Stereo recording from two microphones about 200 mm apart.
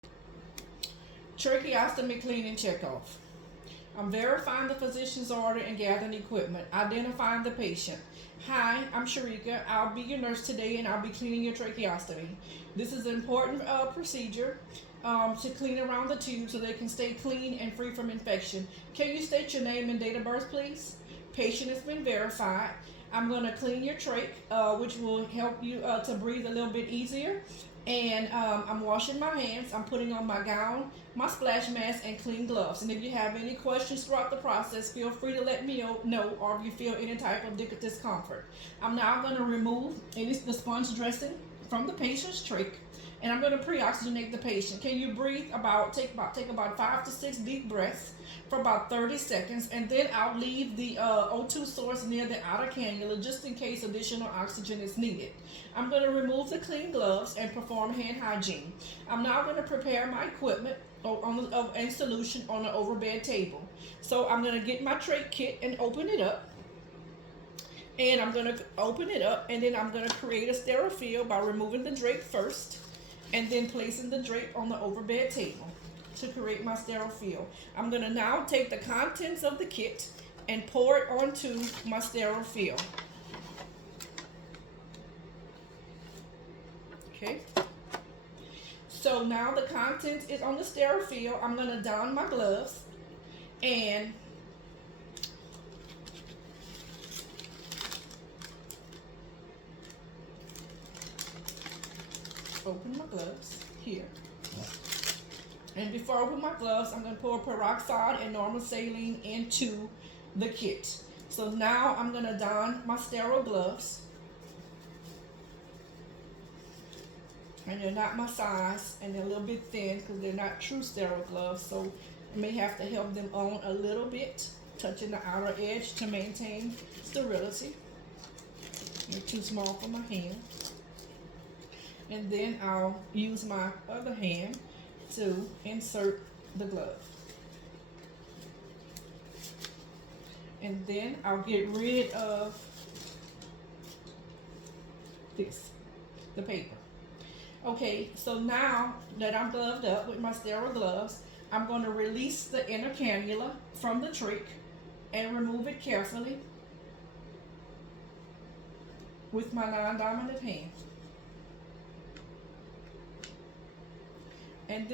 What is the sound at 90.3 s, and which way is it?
A woman's voice, 40° right (ahead or behind).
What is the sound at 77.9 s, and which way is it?
A woman's voice, 40° right (ahead or behind).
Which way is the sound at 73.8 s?
40° right (ahead or behind).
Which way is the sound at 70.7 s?
40° right (ahead or behind).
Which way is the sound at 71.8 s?
35° right (ahead or behind).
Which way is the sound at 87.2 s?
45° right (ahead or behind).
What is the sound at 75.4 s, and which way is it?
A woman's voice, 40° right (ahead or behind).